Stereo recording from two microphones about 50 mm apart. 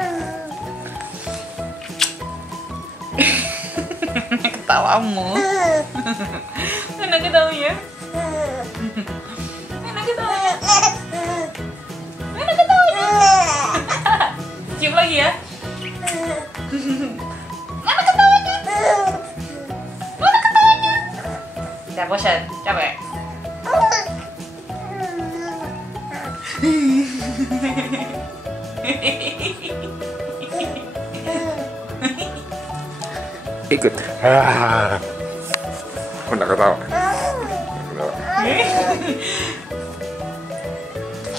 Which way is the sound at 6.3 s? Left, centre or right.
Right.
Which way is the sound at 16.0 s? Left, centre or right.
Centre.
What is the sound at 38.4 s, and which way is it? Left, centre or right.
Chuckle, right.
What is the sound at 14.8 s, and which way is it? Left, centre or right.
A woman's voice, right.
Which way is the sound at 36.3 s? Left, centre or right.
Centre.